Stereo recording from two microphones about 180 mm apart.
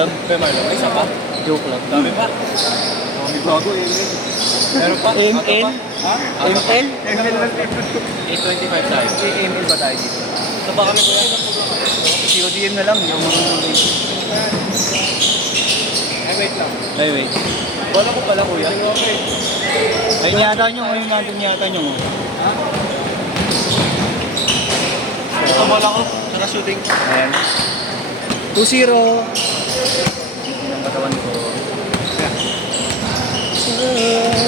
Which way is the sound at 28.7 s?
55° left (ahead or behind).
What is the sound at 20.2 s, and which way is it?
Speech, 30° right (ahead or behind).